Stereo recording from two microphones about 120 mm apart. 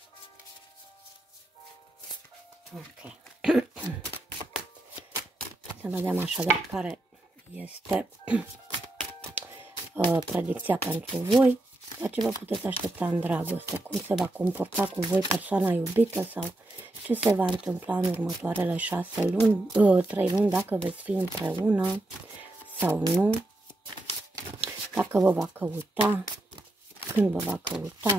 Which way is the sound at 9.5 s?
15° right (ahead or behind).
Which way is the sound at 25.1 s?
5° right (ahead or behind).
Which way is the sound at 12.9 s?
15° right (ahead or behind).